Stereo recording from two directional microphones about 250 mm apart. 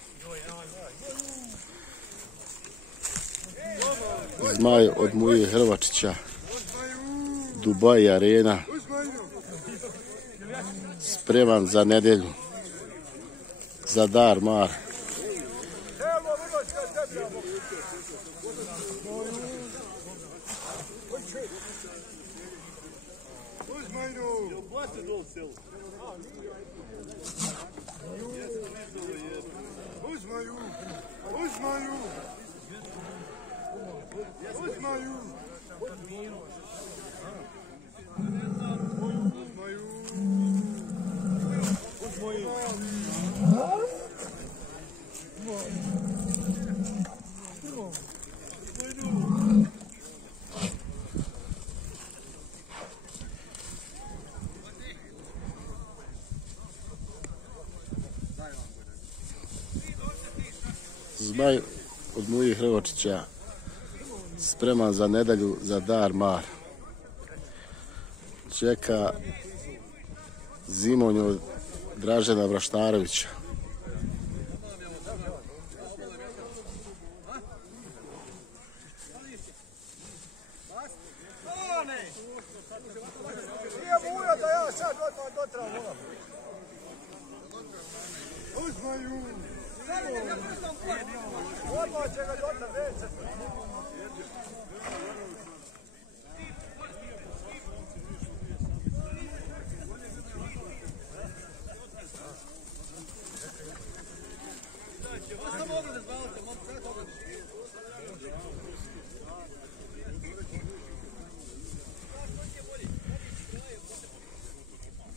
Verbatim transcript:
Zmaj od Muje Hrvačića, Dubai Arena, spreman za nedelju, za dar mar. Zmaj od Muje Hrvačića, spreman za nedelju, za dar mar. Čeka zimonju Dražena Vraštarovića.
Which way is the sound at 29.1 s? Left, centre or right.
Right.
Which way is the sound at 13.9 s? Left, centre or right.
Centre.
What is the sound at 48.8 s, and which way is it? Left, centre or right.
Roaring cats, centre.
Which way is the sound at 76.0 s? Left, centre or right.
Right.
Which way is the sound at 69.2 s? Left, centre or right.
Right.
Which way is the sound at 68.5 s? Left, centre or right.
Centre.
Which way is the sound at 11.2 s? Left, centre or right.
Centre.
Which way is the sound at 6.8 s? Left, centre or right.
Right.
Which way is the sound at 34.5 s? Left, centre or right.
Right.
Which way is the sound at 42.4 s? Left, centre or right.
Right.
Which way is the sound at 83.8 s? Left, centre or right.
Centre.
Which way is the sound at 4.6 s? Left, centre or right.
Centre.